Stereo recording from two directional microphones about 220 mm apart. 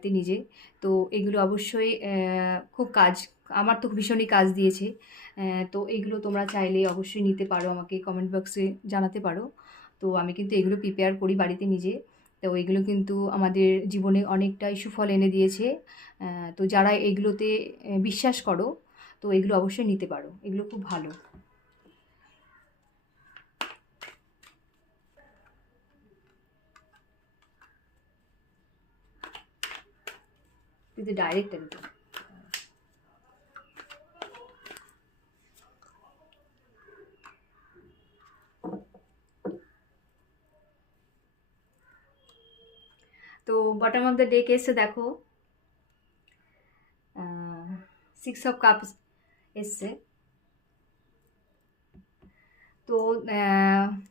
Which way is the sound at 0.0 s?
45° left (ahead or behind).